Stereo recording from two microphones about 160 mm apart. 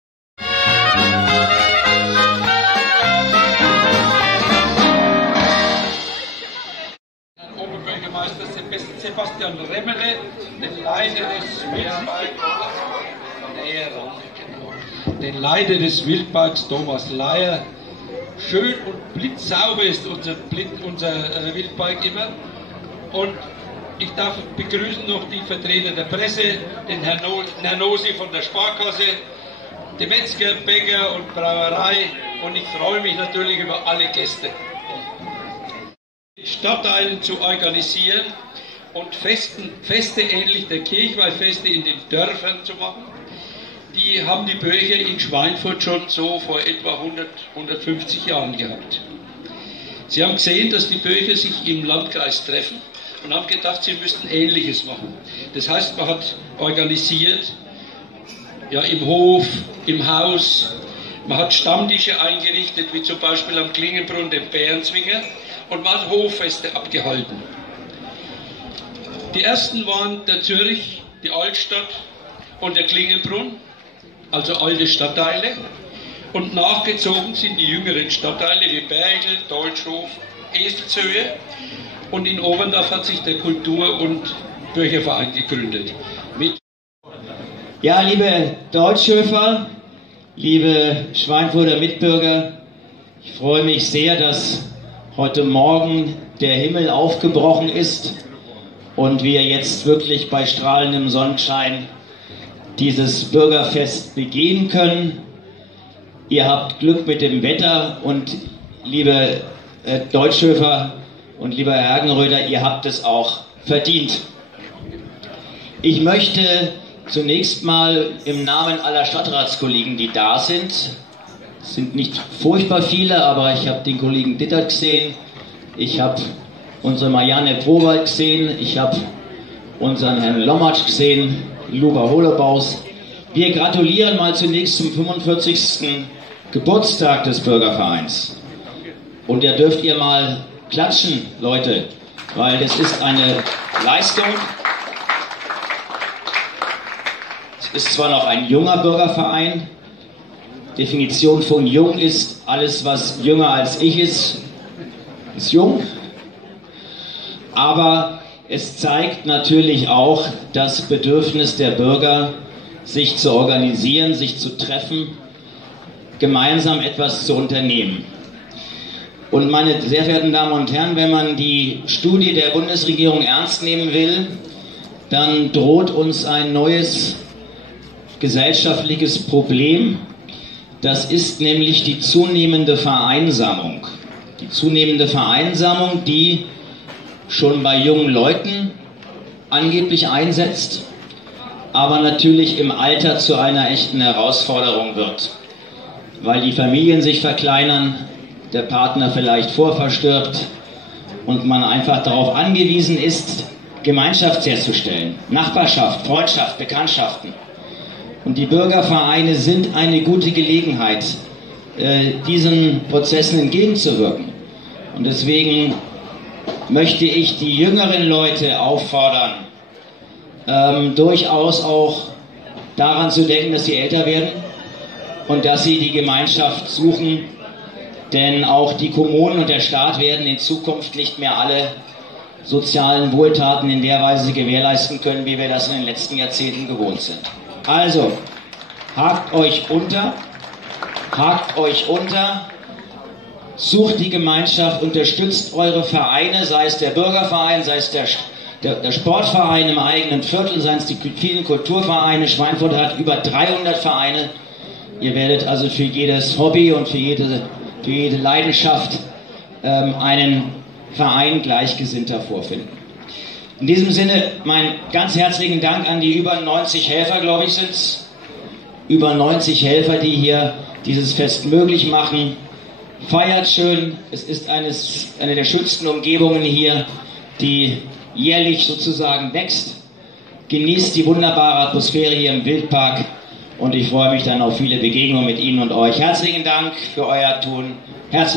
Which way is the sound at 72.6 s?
55° right (ahead or behind).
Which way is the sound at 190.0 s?
45° right (ahead or behind).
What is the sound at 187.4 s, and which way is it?
A man's voice, 45° right (ahead or behind).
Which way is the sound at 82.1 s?
55° right (ahead or behind).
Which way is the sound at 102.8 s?
40° right (ahead or behind).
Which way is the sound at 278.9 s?
50° right (ahead or behind).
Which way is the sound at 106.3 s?
45° right (ahead or behind).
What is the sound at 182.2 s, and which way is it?
A man's voice, 45° right (ahead or behind).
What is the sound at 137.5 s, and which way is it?
A man's voice, 50° right (ahead or behind).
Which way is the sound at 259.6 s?
50° right (ahead or behind).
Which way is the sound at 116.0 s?
45° right (ahead or behind).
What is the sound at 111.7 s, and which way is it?
A man's voice, 50° right (ahead or behind).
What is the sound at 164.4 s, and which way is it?
A man's voice, 50° right (ahead or behind).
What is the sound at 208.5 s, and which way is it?
A man's voice, 45° right (ahead or behind).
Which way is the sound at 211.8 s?
45° right (ahead or behind).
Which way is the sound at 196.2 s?
45° right (ahead or behind).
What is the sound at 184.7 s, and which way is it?
A man's voice, 45° right (ahead or behind).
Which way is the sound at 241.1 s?
50° right (ahead or behind).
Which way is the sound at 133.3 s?
50° right (ahead or behind).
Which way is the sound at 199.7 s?
45° right (ahead or behind).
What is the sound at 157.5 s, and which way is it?
A man's voice, 45° right (ahead or behind).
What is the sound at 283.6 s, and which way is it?
A man's voice, 50° right (ahead or behind).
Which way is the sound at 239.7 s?
40° right (ahead or behind).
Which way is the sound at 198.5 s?
45° right (ahead or behind).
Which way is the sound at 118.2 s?
45° right (ahead or behind).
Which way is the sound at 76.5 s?
55° right (ahead or behind).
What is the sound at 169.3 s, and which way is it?
A man's voice, 50° right (ahead or behind).